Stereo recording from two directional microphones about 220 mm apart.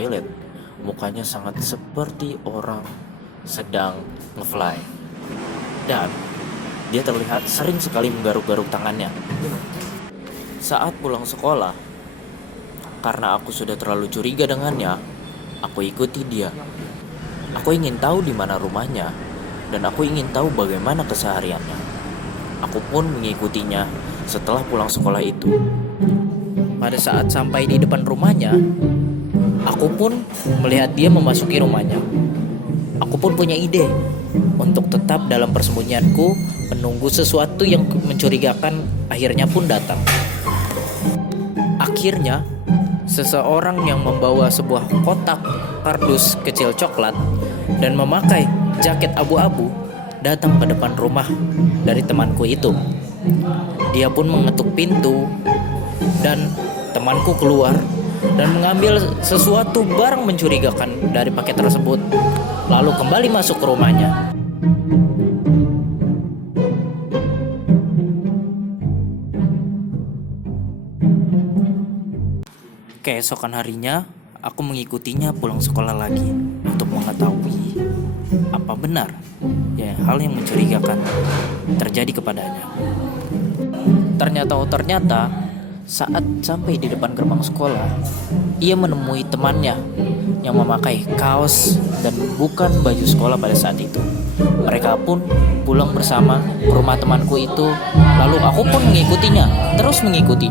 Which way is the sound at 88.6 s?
30° left (ahead or behind).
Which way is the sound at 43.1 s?
40° left (ahead or behind).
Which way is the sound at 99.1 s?
25° left (ahead or behind).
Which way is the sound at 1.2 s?
30° left (ahead or behind).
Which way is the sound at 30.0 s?
35° left (ahead or behind).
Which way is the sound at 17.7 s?
25° left (ahead or behind).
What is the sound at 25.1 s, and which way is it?
Speech, 25° left (ahead or behind).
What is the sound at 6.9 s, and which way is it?
Speech, 30° left (ahead or behind).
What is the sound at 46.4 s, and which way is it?
Speech, 40° left (ahead or behind).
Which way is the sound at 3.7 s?
30° left (ahead or behind).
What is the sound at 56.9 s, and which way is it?
Speech, 35° left (ahead or behind).